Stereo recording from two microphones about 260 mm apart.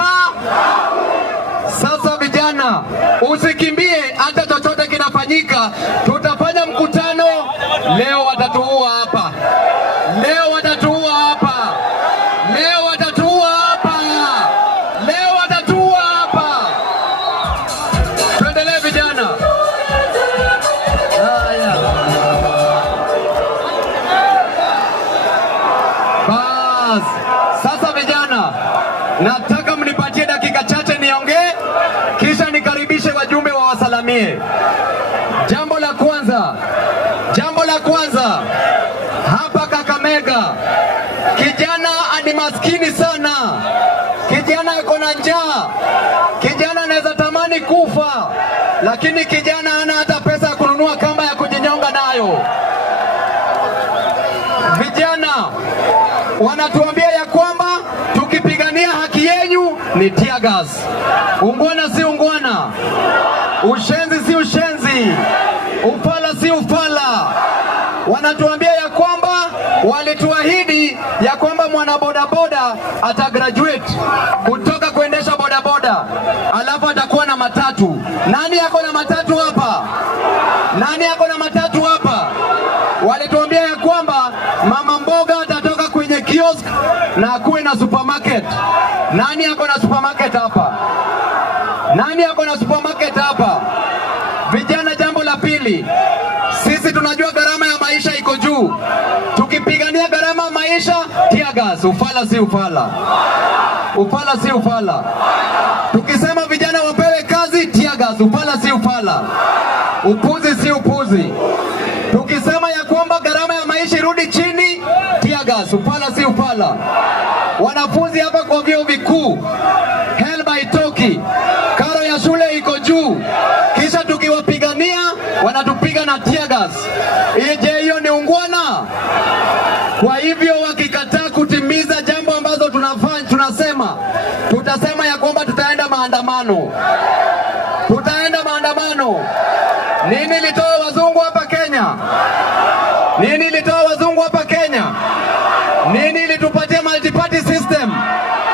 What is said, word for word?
Sasa vijana, usikimbie hata chochote kinafanyika. Tutafanya mkutano leo, watatuua hapa. Leo watatuua hapa. Leo watatuua hapa. Leo watatuua hapa. Tuendelee vijana. Haya. Bas. Sasa vijana, nataka mnipatie dakika chache niongee, kisha nikaribishe wajumbe wa wasalamie. Jambo la kwanza, jambo la kwanza, hapa Kakamega, kijana ani maskini sana. Kijana yuko na njaa. Kijana anaweza tamani kufa, lakini kijana hana hata pesa ya kununua kamba ya kujinyonga nayo. Vijana wanatuambia ya kwamba tukipigania haki yenu ni tear gas. Ungwana si ungwana, ushenzi si ushenzi, ufala si ufala. Wanatuambia ya kwamba walituahidi ya kwamba mwana boda boda atagraduate kutoka kuendesha boda boda, alafu atakuwa na matatu. Nani yako na matatu hapa? Nani yako na matatu hapa? Walituambia ya kwamba mama mboga atatoka kwenye kiosk na kuwe na supermarket. Nani yako na supermarket hapa? Nani yako na supermarket hapa? Vijana, jambo la pili, sisi tunajua gharama ya maisha iko juu. Tukipigania gharama ya maisha, tear gas. Ufala si ufala, ufala si ufala. Tukisema vijana wapewe kazi, tear gas. Ufala si ufala, upuzi si upuzi. Tukisema ya kwamba gharama ya maisha irudi chini, tear gas. Ufala si ufala. Wanafunzi hapa kwa vyuo vikuu, hell by toki, karo ya shule iko juu, kisha tukiwapigania wanatupiga na tear gas. Ije hiyo ni ungwana? Kwa hivyo wakikataa kutimiza jambo ambazo tunafanya, tunasema tutasema ya kwamba tutaenda maandamano. Tutaenda maandamano. Nini litoa wazungu hapa Kenya? Nini litoa wazungu hapa Kenya? Nini litupatia multi-party system?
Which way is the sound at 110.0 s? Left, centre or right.
Centre.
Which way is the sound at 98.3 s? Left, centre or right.
Centre.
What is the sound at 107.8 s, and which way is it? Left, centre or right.
Music, centre.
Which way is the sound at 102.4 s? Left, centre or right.
Centre.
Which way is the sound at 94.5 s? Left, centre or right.
Centre.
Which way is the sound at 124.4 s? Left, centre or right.
Centre.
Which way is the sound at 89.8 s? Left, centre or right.
Centre.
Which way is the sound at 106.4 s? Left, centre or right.
Centre.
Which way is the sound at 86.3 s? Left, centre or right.
Centre.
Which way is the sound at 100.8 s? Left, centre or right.
Centre.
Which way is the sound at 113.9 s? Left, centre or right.
Centre.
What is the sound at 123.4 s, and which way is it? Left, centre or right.
Battle cry, centre.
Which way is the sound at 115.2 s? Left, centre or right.
Centre.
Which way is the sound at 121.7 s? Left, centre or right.
Centre.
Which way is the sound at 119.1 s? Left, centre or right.
Centre.